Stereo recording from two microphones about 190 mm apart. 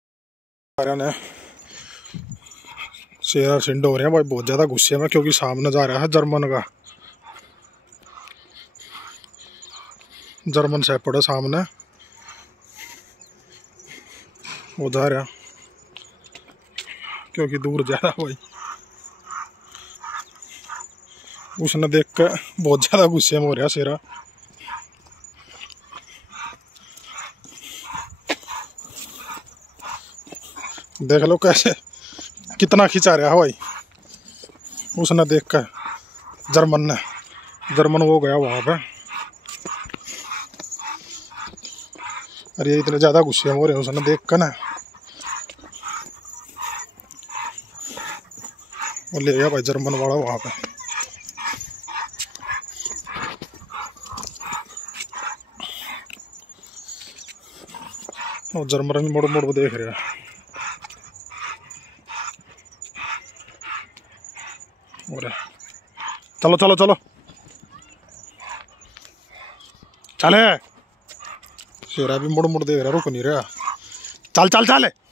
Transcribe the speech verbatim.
आ रहा है चेयर छिंड हो रहे हैं भाई, बहुत ज़्यादा गुस्से में क्योंकि सामने जा रहा है जर्मन का, जर्मन शेपर्ड है सामने वो जा रहा क्योंकि दूर जा रहा भाई, उसने देख कर बहुत ज़्यादा गुस्से में हो रहा शेरा। देख लो कैसे कितना खिंचा रहा भाई, उसने देख कर जर्मन ने, जर्मन वो गया वहाँ पे। अरे इतने ज़्यादा गुस्से में हो रहे हैं उसने देख कर ना, वो ले गया भाई जर्मन वाला वहाँ पे। और जर्मन भी मोड़ मोड़ को देख रहे हैं, चलो चलो चलो चले, शेरा भी मुड़ मुड़ देख रहा, रुक नहीं रहा, चल चल चल।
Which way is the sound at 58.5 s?
5° left (ahead or behind).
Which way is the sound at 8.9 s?
15° right (ahead or behind).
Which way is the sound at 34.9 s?
Centre (ahead or behind).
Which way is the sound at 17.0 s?
10° right (ahead or behind).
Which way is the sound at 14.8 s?
15° right (ahead or behind).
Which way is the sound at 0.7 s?
10° right (ahead or behind).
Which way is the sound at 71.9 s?
Centre (ahead or behind).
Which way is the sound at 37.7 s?
10° right (ahead or behind).